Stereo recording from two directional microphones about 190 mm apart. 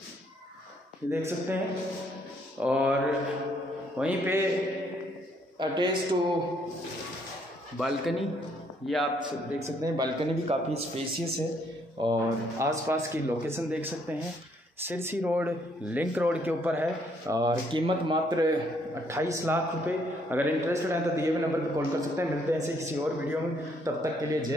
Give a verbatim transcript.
ये देख सकते हैं। और वहीं पे अटैच टू बालकनी, ये आप देख सकते हैं बालकनी भी काफ़ी स्पेशियस है। और आसपास की लोकेशन देख सकते हैं, सिरसी रोड लिंक रोड के ऊपर है और कीमत मात्र अट्ठाईस लाख रुपए। अगर इंटरेस्टेड हैं तो दिए हुए नंबर पर कॉल कर सकते हैं। मिलते हैं ऐसे किसी और वीडियो में, तब तक के लिए जय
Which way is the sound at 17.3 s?
20° right (ahead or behind).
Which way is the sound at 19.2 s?
10° right (ahead or behind).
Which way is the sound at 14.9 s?
10° right (ahead or behind).